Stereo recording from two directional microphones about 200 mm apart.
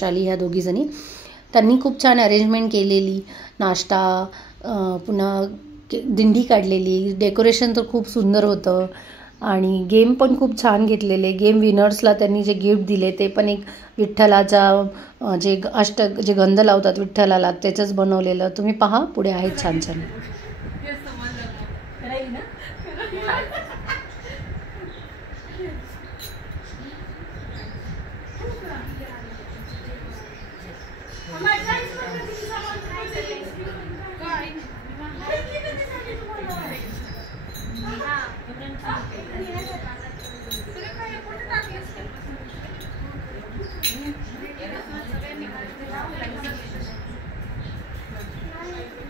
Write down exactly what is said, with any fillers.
वैशाली ह्या दोघीजणी. त्यांनी खूप छान अरेंजमेंट केलेली, नाश्ता, पुन्हा दिंडी काढलेली, डेकोरेशन तर खूप सुंदर होतं आणि गेम पण खूप छान घेतलेले. गेम विनर्सला त्यांनी जे गिफ्ट दिले ते पण एक विठ्ठलाचा जे अष्ट जे गंध लावतात विठ्ठलाला त्याचंच बनवलेलं. तुम्ही पहा, पुढे आहेत छान छान.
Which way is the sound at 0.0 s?
20° right (ahead or behind).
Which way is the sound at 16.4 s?
15° right (ahead or behind).